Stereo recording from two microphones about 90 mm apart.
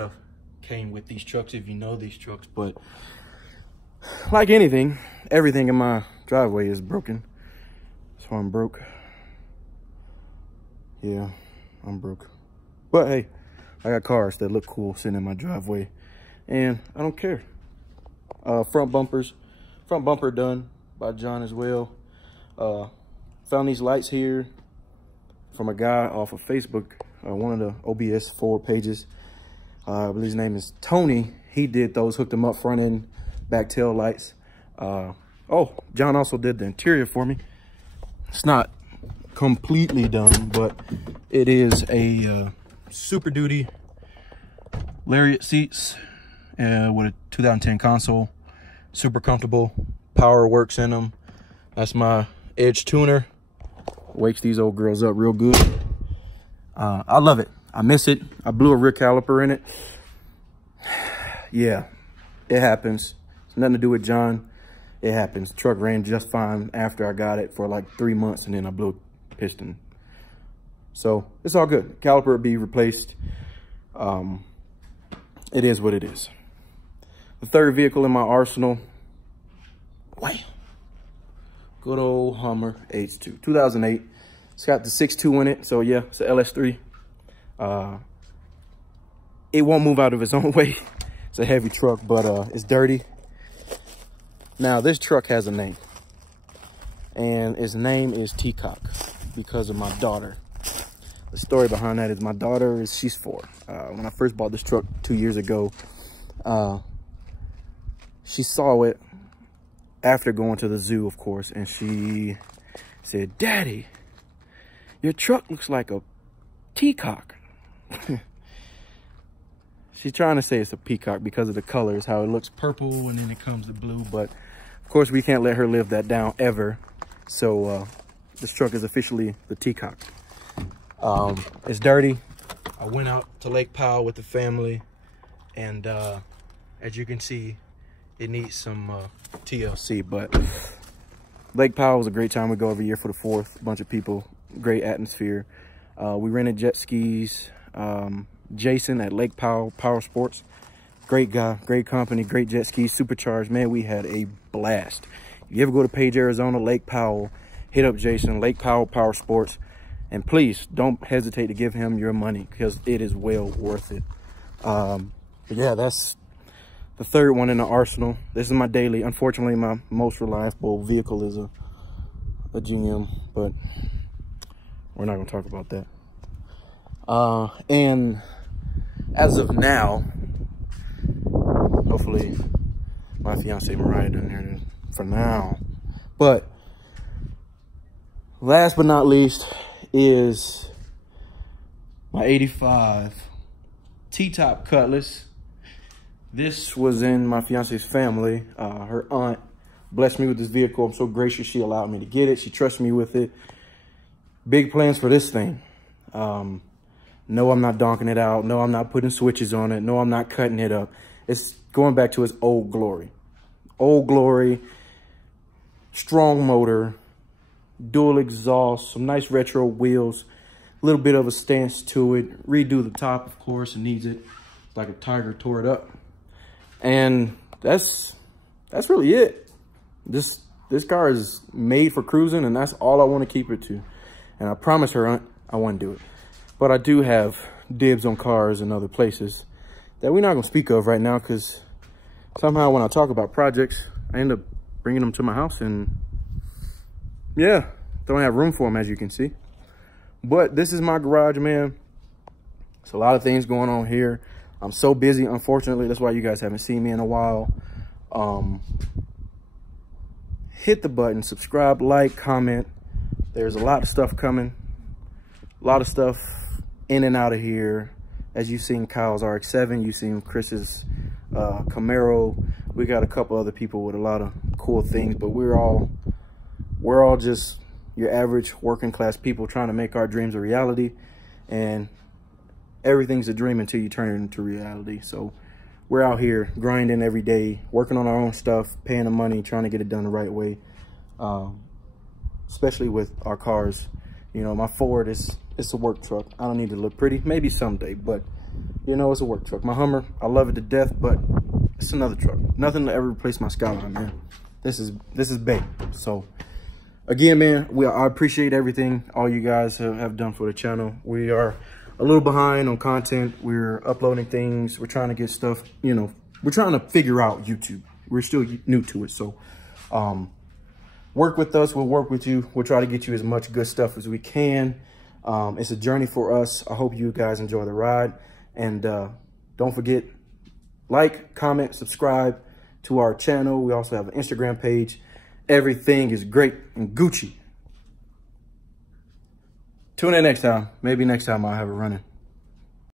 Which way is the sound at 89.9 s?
15° left (ahead or behind).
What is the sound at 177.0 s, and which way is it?
Speech, 60° left (ahead or behind).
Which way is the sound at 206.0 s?
30° left (ahead or behind).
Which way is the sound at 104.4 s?
20° left (ahead or behind).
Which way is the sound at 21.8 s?
70° left (ahead or behind).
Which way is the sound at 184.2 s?
40° left (ahead or behind).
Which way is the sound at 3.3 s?
40° left (ahead or behind).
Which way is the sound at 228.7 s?
30° left (ahead or behind).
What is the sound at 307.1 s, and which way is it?
Speech, 45° left (ahead or behind).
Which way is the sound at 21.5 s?
55° left (ahead or behind).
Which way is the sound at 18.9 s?
90° left.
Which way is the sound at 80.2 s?
70° left (ahead or behind).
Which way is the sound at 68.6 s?
20° left (ahead or behind).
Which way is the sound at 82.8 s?
40° left (ahead or behind).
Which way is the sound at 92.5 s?
40° left (ahead or behind).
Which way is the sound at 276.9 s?
45° left (ahead or behind).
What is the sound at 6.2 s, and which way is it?
A man's voice, 35° left (ahead or behind).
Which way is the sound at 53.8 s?
5° left (ahead or behind).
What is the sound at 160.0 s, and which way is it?
Speech, 25° left (ahead or behind).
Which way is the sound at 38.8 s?
30° left (ahead or behind).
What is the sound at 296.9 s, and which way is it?
Speech, 25° left (ahead or behind).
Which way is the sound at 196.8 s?
20° left (ahead or behind).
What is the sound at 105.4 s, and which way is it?
Speech, 25° left (ahead or behind).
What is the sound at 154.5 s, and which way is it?
Speech, 20° left (ahead or behind).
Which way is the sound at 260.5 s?
35° left (ahead or behind).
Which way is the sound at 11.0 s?
30° left (ahead or behind).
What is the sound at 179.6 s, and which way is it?
Speech, 30° left (ahead or behind).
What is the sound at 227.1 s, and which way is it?
A man's voice, 25° left (ahead or behind).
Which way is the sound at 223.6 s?
75° left (ahead or behind).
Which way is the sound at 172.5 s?
45° left (ahead or behind).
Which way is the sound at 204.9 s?
40° left (ahead or behind).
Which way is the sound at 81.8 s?
90° left.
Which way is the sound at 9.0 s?
35° left (ahead or behind).